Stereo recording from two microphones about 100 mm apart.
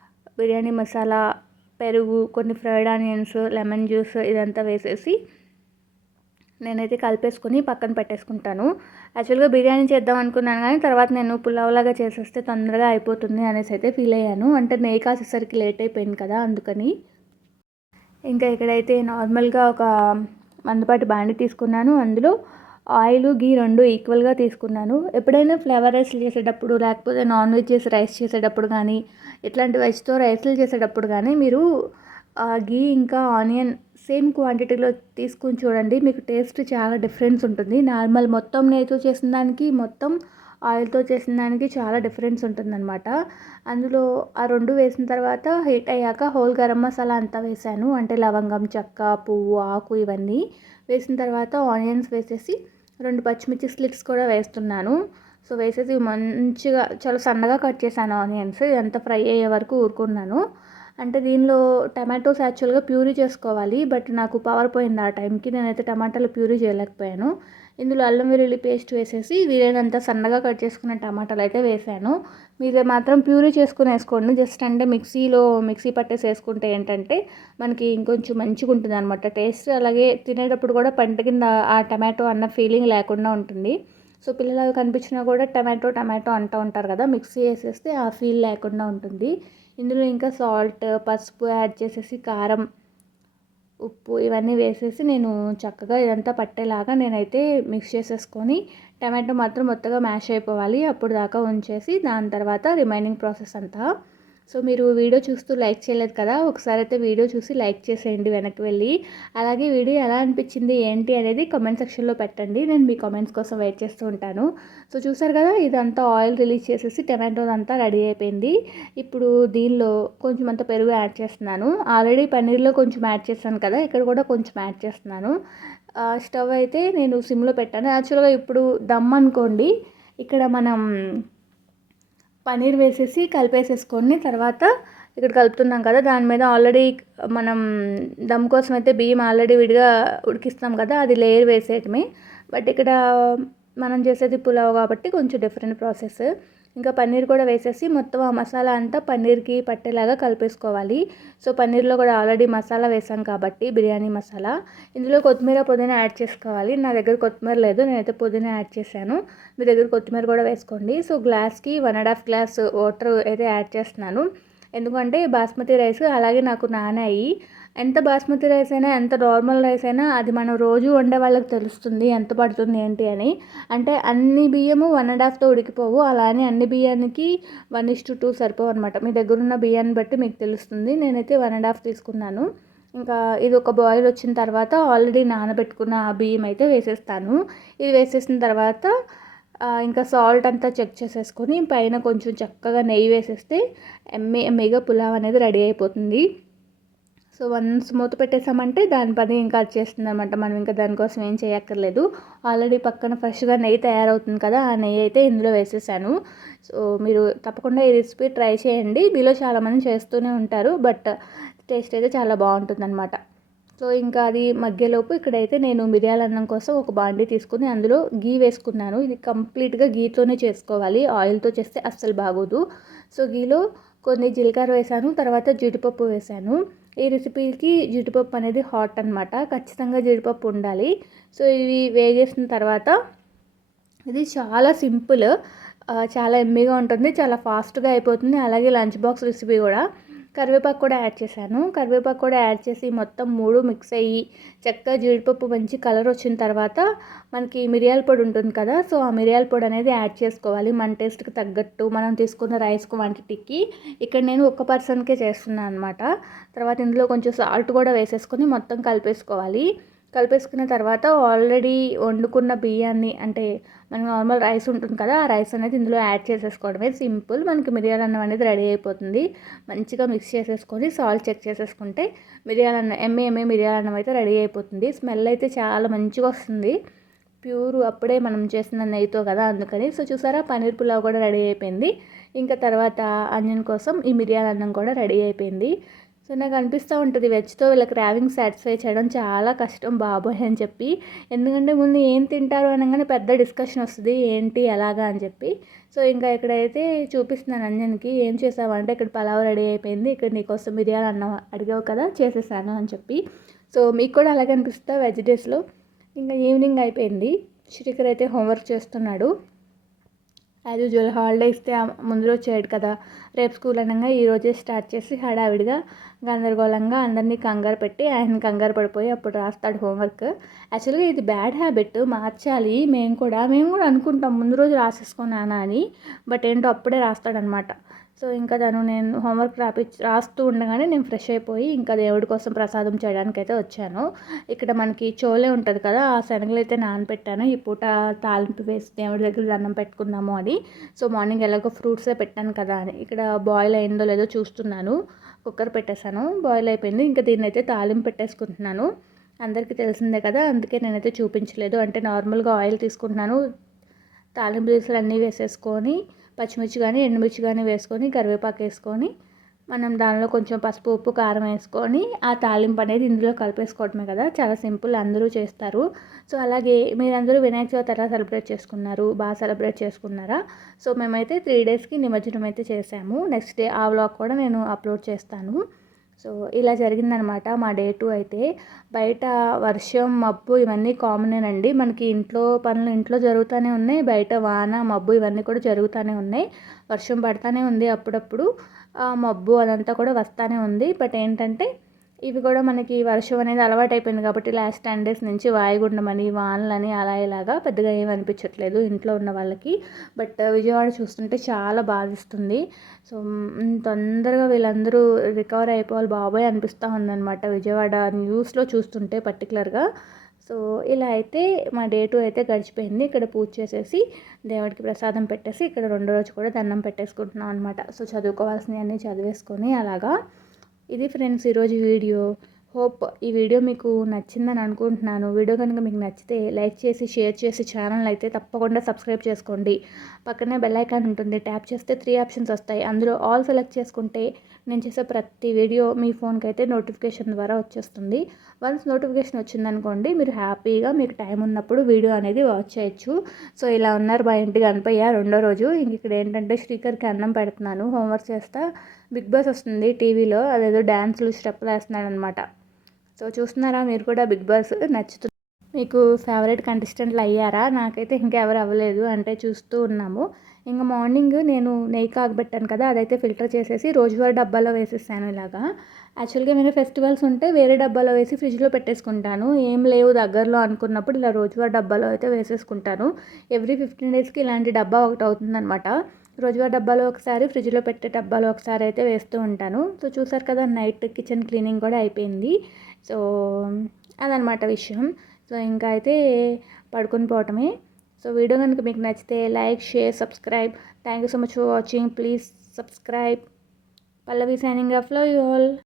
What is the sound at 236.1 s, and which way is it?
A woman's voice, 45° right (ahead or behind).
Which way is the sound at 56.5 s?
40° right (ahead or behind).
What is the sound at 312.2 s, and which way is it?
Speech, 45° right (ahead or behind).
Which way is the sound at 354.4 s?
45° right (ahead or behind).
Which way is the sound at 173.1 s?
40° right (ahead or behind).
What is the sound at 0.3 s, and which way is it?
Speech, 25° right (ahead or behind).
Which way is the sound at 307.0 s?
45° right (ahead or behind).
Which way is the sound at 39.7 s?
30° right (ahead or behind).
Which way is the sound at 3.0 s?
10° right (ahead or behind).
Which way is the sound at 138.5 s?
25° right (ahead or behind).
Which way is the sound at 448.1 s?
35° right (ahead or behind).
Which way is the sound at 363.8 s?
40° right (ahead or behind).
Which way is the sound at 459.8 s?
25° right (ahead or behind).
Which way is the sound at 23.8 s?
20° right (ahead or behind).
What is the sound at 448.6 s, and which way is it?
A woman's voice, 35° right (ahead or behind).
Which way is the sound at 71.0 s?
45° right (ahead or behind).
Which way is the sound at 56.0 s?
25° right (ahead or behind).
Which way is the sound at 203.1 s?
35° right (ahead or behind).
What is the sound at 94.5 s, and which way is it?
A woman's voice, 45° right (ahead or behind).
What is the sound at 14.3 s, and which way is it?
A woman's voice, 35° right (ahead or behind).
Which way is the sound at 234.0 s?
40° right (ahead or behind).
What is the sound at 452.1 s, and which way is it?
A woman's voice, 25° right (ahead or behind).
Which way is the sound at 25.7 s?
60° right (ahead or behind).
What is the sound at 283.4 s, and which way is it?
A woman's voice, 35° right (ahead or behind).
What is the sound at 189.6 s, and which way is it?
A woman's voice, 40° right (ahead or behind).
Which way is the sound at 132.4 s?
40° right (ahead or behind).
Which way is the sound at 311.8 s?
30° right (ahead or behind).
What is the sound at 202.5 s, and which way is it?
A woman's voice, 50° right (ahead or behind).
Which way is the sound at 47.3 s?
35° right (ahead or behind).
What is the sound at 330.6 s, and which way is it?
A woman's voice, 45° right (ahead or behind).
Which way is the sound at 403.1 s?
25° right (ahead or behind).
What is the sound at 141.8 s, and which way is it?
A woman's voice, 35° right (ahead or behind).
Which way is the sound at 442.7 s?
45° right (ahead or behind).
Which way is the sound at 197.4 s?
40° right (ahead or behind).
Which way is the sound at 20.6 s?
25° right (ahead or behind).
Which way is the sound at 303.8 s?
45° right (ahead or behind).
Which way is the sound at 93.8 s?
40° right (ahead or behind).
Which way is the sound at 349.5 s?
50° right (ahead or behind).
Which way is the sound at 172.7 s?
25° right (ahead or behind).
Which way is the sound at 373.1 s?
30° right (ahead or behind).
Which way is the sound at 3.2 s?
25° right (ahead or behind).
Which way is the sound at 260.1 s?
35° right (ahead or behind).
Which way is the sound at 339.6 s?
45° right (ahead or behind).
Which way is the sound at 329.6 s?
50° right (ahead or behind).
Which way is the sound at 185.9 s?
55° right (ahead or behind).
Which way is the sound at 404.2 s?
40° right (ahead or behind).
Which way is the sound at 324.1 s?
25° right (ahead or behind).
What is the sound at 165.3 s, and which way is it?
A woman's voice, 30° right (ahead or behind).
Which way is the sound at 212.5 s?
40° right (ahead or behind).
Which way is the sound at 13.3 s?
35° right (ahead or behind).